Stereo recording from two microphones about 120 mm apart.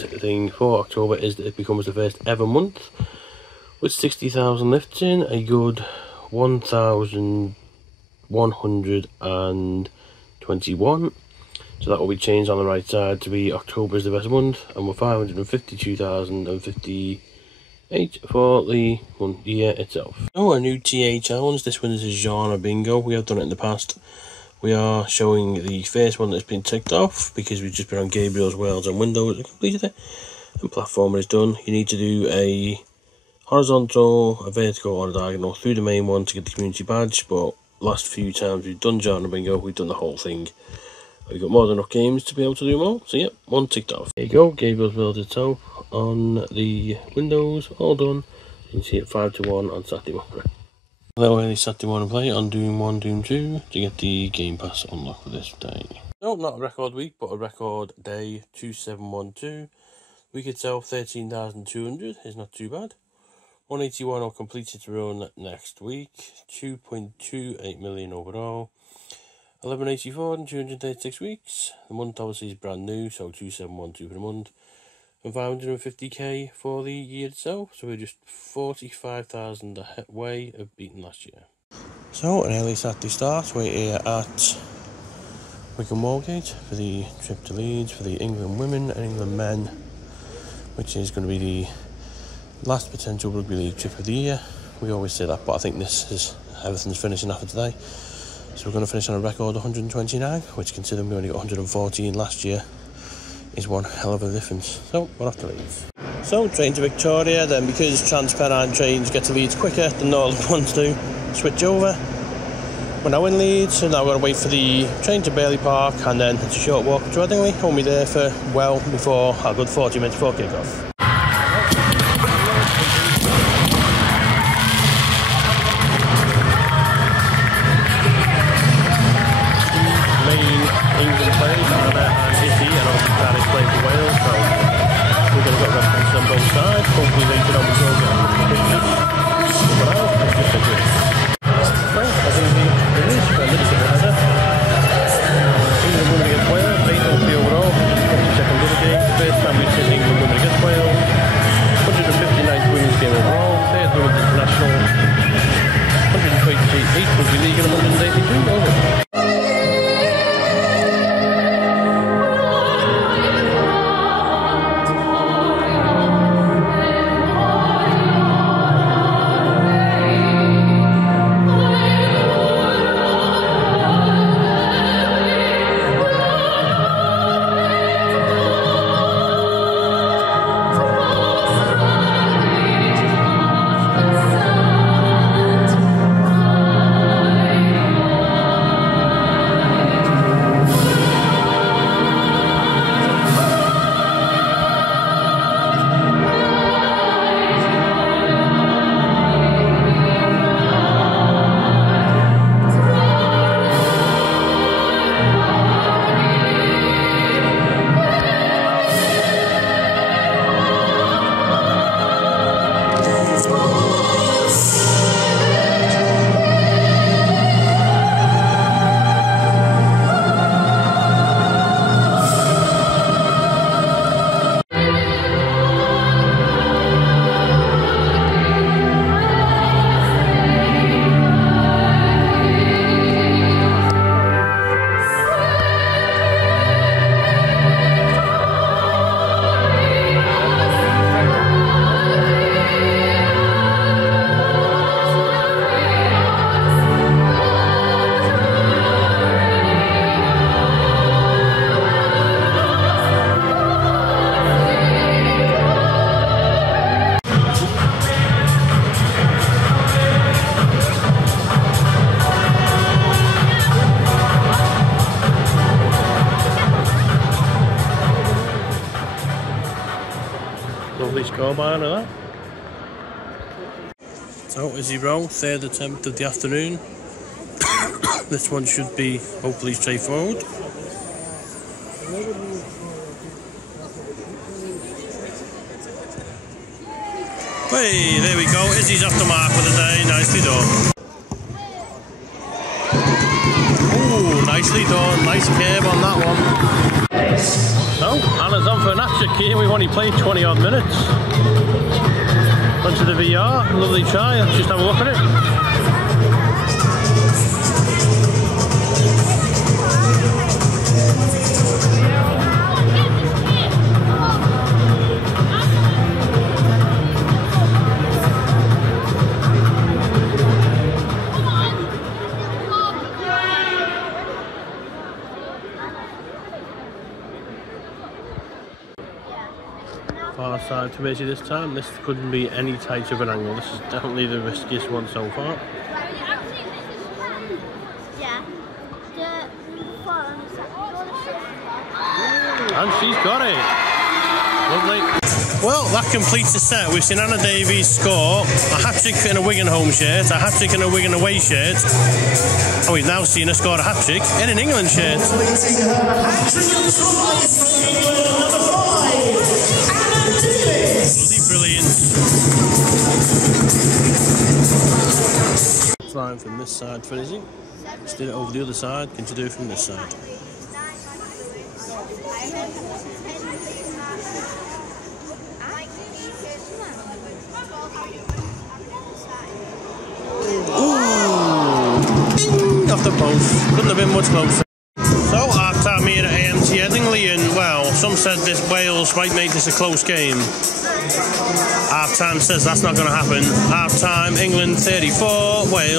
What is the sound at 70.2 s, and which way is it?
Speech, centre (ahead or behind).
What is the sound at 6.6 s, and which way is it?
Speech, 15° right (ahead or behind).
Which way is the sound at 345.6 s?
10° right (ahead or behind).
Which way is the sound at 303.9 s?
55° right (ahead or behind).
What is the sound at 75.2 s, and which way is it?
Speech, 15° left (ahead or behind).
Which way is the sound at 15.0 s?
70° right (ahead or behind).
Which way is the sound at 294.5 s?
10° left (ahead or behind).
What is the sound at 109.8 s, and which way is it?
A man's voice, centre (ahead or behind).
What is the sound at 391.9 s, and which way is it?
Speech, 5° left (ahead or behind).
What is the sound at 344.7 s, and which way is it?
Speech, 30° right (ahead or behind).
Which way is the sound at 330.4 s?
20° right (ahead or behind).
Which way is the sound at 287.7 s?
5° left (ahead or behind).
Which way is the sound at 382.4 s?
Centre (ahead or behind).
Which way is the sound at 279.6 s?
10° left (ahead or behind).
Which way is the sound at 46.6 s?
55° right (ahead or behind).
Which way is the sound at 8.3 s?
15° right (ahead or behind).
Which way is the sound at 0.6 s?
15° right (ahead or behind).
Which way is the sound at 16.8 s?
75° right (ahead or behind).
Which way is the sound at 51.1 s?
Centre (ahead or behind).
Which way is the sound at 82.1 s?
Centre (ahead or behind).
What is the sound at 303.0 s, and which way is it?
Speech, 35° right (ahead or behind).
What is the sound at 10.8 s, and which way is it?
Speech, 15° right (ahead or behind).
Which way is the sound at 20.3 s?
5° right (ahead or behind).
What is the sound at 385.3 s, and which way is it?
Music, centre (ahead or behind).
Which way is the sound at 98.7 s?
5° left (ahead or behind).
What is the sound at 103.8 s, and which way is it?
Speech, 10° right (ahead or behind).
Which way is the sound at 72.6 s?
15° left (ahead or behind).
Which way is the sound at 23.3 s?
10° right (ahead or behind).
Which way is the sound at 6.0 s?
15° right (ahead or behind).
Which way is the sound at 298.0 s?
35° right (ahead or behind).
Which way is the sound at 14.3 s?
50° right (ahead or behind).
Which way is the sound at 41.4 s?
5° left (ahead or behind).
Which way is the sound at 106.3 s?
Centre (ahead or behind).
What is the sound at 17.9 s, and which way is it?
Speech, 65° right (ahead or behind).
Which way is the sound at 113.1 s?
5° right (ahead or behind).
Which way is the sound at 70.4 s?
20° left (ahead or behind).